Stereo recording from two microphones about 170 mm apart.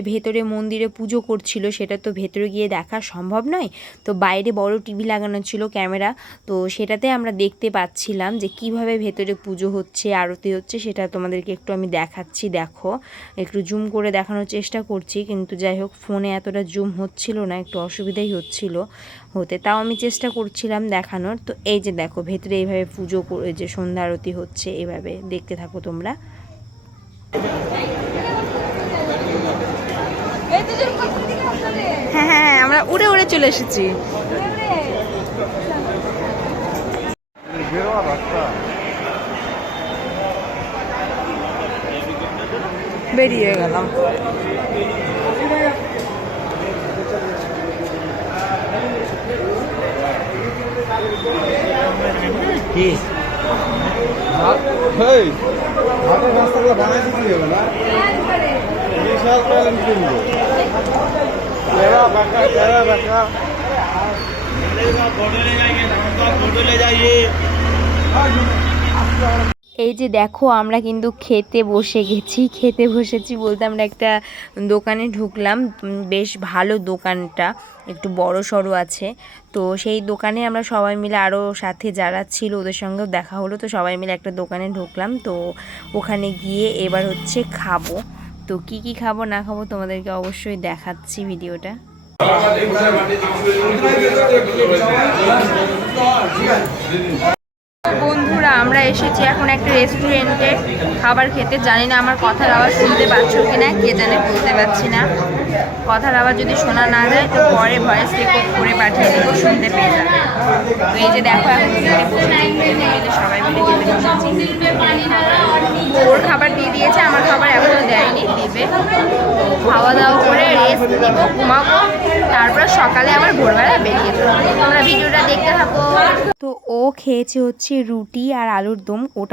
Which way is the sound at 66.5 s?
80° left.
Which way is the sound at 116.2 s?
5° left (ahead or behind).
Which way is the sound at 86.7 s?
10° right (ahead or behind).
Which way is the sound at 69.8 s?
5° right (ahead or behind).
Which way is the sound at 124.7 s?
10° left (ahead or behind).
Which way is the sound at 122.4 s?
5° left (ahead or behind).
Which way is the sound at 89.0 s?
Centre (ahead or behind).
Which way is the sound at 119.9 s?
5° left (ahead or behind).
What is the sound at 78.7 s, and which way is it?
Speech, 10° left (ahead or behind).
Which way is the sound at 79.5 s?
10° right (ahead or behind).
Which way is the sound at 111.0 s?
Centre (ahead or behind).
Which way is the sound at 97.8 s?
5° left (ahead or behind).